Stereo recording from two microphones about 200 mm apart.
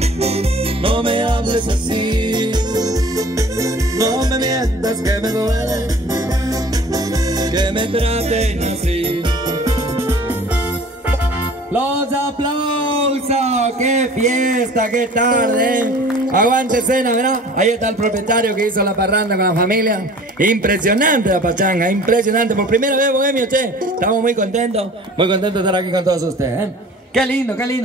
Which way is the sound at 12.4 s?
25° right (ahead or behind).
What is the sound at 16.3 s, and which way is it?
A man's voice, 40° right (ahead or behind).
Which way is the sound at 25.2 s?
25° right (ahead or behind).